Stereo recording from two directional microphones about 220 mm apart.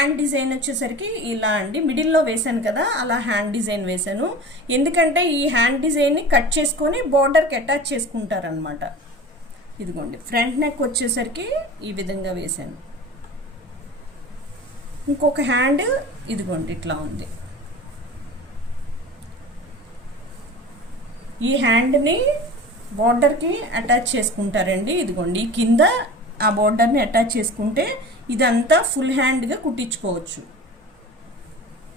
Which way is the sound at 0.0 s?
55° right (ahead or behind).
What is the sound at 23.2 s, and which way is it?
A woman's voice, 55° right (ahead or behind).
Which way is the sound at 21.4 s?
55° right (ahead or behind).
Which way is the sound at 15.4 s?
55° right (ahead or behind).